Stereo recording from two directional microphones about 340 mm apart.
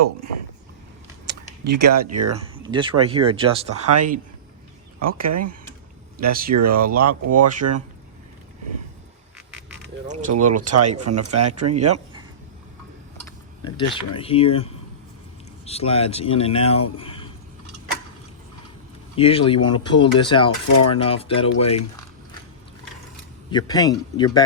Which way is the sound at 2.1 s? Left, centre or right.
Right.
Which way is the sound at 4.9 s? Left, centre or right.
Right.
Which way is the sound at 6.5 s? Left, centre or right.
Right.